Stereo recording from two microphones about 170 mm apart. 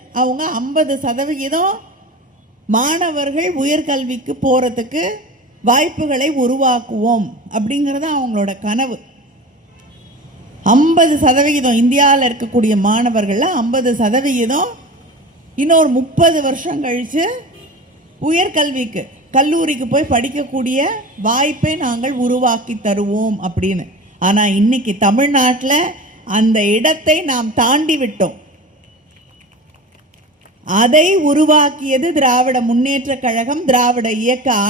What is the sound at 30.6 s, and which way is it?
A man's voice, 50° right (ahead or behind).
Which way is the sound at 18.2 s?
50° right (ahead or behind).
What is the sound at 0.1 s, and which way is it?
A woman's voice, 55° right (ahead or behind).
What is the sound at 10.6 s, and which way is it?
A woman's voice, 50° right (ahead or behind).